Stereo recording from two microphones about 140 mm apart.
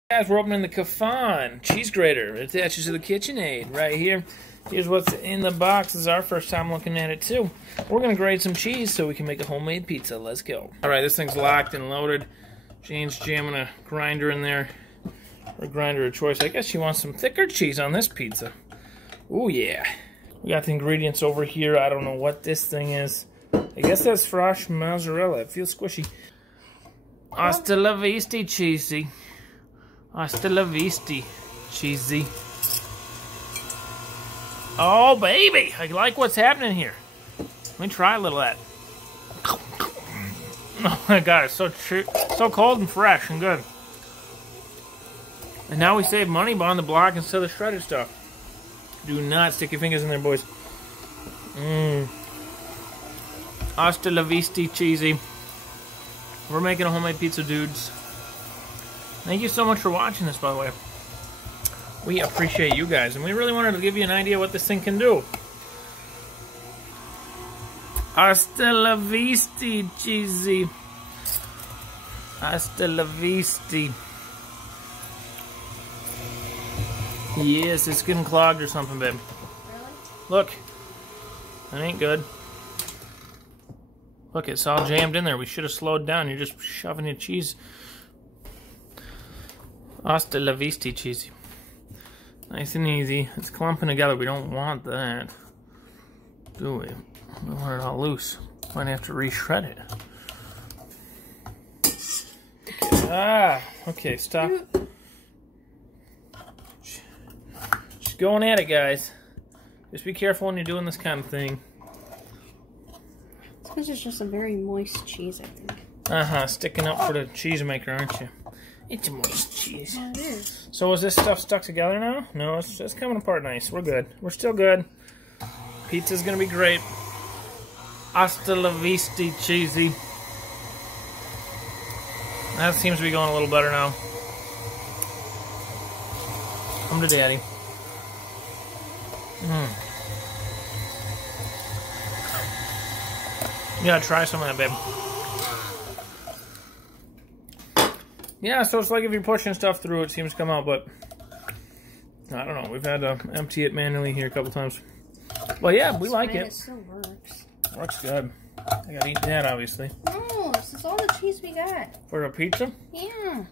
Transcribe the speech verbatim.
Guys, we're opening the Kafan cheese grater. It attaches to the KitchenAid right here. Here's what's in the box. This is our first time looking at it too. We're gonna grate some cheese so we can make a homemade pizza. Let's go. All right, this thing's locked and loaded. Jane's jamming a grinder in there. Her grinder of choice. I guess she wants some thicker cheese on this pizza. Oh yeah. We got the ingredients over here. I don't know what this thing is. I guess that's fresh mozzarella. It feels squishy. Hasta la vista, cheesy. Hasta la vista, cheesy. Oh, baby. I like what's happening here. Let me try a little of that. Oh, my God. It's so, so cold and fresh and good. And now we save money buying the block instead of the shredded stuff. Do not stick your fingers in there, boys. Mmm. Hasta la vista, cheesy. We're making a homemade pizza, dudes. Thank you so much for watching this, by the way. We appreciate you guys, and we really wanted to give you an idea what this thing can do. Hasta la vista, cheesy. Hasta la vista. Yes, it's getting clogged or something, babe. Really? Look. That ain't good. Look, it's all jammed in there. We should have slowed down. You're just shoving your cheese. Hasta la vista, cheesy. Nice and easy. It's clumping together. We don't want that, do we? We want it all loose. Might have to re-shred it. Okay. Ah, okay, stop. Just going at it, guys. Just be careful when you're doing this kind of thing. It's because it's just a very moist cheese, I think. Uh-huh, sticking up for the cheese maker, aren't you? It's a moist cheese. Oh, it is. So is this stuff stuck together now? No, it's just coming apart nice. We're good. We're still good. Pizza's gonna be great. Hasta la vista, cheesy. That seems to be going a little better now. Come to daddy. Mm. You gotta try some of that, babe. Yeah, so it's like if you're pushing stuff through, it seems to come out, but I don't know. We've had to empty it manually here a couple times. Well, yeah, we like it. It still works. Works good. I gotta eat that, obviously. Oh, this is all the cheese we got. For a pizza? Yeah.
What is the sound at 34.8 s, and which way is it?
Speech, 10° right (ahead or behind).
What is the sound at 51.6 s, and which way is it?
Speech, 5° left (ahead or behind).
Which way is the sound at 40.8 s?
5° left (ahead or behind).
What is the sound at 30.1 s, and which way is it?
Speech, 5° right (ahead or behind).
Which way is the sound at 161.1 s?
70° left (ahead or behind).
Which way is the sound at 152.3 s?
20° left (ahead or behind).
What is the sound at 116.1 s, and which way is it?
Speech, centre (ahead or behind).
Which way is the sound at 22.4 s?
20° left (ahead or behind).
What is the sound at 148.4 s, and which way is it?
Speech, 10° left (ahead or behind).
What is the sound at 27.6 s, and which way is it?
Speech, centre (ahead or behind).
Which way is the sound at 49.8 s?
20° left (ahead or behind).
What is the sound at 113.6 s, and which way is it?
Speech, 65° left (ahead or behind).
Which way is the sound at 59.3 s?
10° right (ahead or behind).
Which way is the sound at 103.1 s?
20° left (ahead or behind).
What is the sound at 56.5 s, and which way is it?
Speech, 5° right (ahead or behind).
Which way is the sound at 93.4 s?
15° left (ahead or behind).